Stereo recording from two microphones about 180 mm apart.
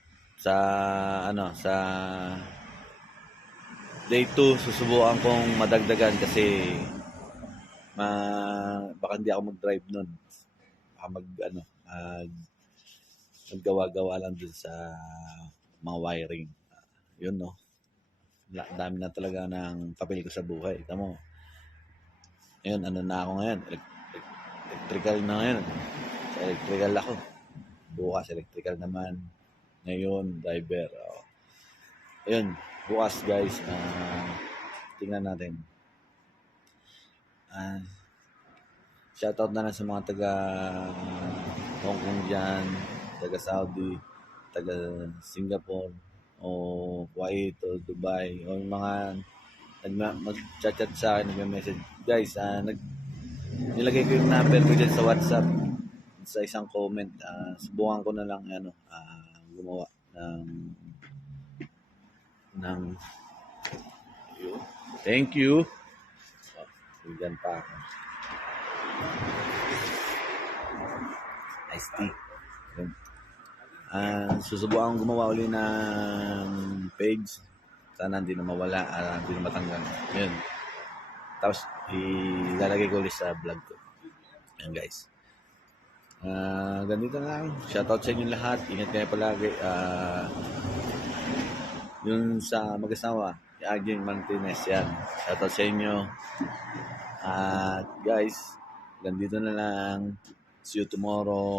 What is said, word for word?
Sa ano, sa day two susubukan kong madagdagan kasi ma baka hindi ako mag-drive nun. Baka mag ano, mag maggawa-gawa lang dun sa mga wiring. Uh, yun no. Dami na talaga ng papel ko sa buhay. Tamo. Ayun, ano na ako ngayon? Electrical na ngayon. Sa electrical ako. Bukas electrical naman. Ngayon, driver. Oh. Ayun, bukas guys. Uh, tingnan natin. Uh, shoutout na lang sa mga taga Hong Kong dyan, taga Saudi, taga Singapore, o Kuwait, o Dubai, o yung mga nag-chat-chat sa akin, nag-message. Guys, uh, nag nilagay ko yung number ko dyan sa WhatsApp sa isang comment. Uh, subukan ko na lang ano, uh, gumawa ng ng thank you. Oh, bigyan pa ako. Nice tea. Uh, susubukan kong gumawa uli ng page. Sana hindi na mawala, uh, hindi na matanggal. Yun. Tapos, ilalagay ko ulit sa vlog ko. Ayan guys. Uh, ganito lang. Shoutout sa inyo lahat. Ingat kayo palagi. Uh, yun sa mag-asawa, si Aging Martinez yan. Shoutout sa inyo. At uh, guys, ganito na lang. See you tomorrow.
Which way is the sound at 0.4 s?
Centre (ahead or behind).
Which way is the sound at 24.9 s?
Centre (ahead or behind).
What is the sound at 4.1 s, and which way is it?
Speech, centre (ahead or behind).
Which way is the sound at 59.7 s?
Centre (ahead or behind).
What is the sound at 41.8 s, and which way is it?
Speech, centre (ahead or behind).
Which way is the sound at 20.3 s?
Centre (ahead or behind).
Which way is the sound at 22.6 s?
Centre (ahead or behind).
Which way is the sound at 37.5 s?
Centre (ahead or behind).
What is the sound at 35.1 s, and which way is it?
Speech, centre (ahead or behind).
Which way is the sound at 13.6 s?
Centre (ahead or behind).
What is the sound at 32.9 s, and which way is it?
Speech, centre (ahead or behind).